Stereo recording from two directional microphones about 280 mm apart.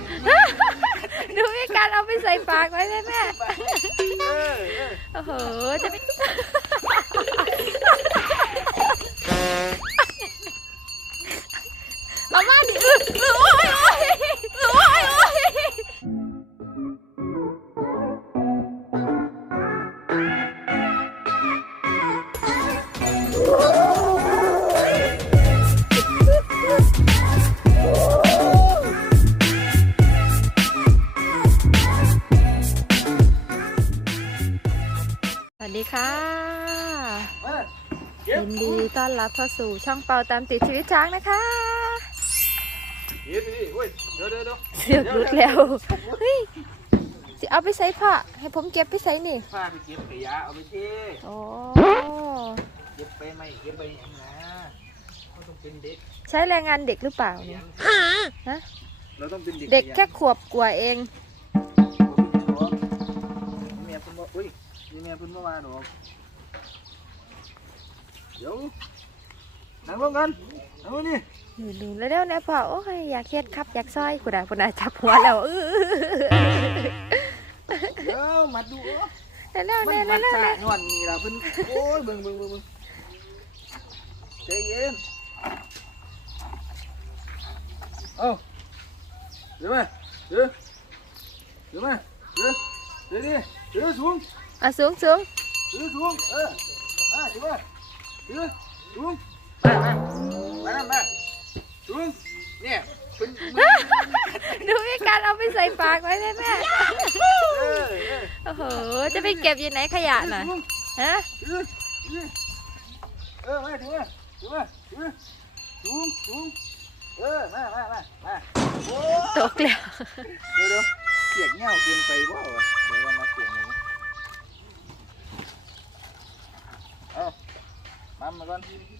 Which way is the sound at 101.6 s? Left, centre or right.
Right.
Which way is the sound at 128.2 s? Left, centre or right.
Centre.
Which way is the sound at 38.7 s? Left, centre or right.
Centre.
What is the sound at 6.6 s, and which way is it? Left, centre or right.
Jingle bell, centre.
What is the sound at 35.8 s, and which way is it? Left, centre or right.
Jingle bell, centre.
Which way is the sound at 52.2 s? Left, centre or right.
Centre.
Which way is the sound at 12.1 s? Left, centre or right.
Centre.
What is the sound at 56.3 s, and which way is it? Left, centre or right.
Speech, centre.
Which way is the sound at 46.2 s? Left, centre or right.
Centre.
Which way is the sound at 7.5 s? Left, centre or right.
Centre.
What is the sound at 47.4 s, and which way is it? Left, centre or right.
Speech, centre.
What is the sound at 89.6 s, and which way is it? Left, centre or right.
Speech, centre.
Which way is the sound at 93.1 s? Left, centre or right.
Centre.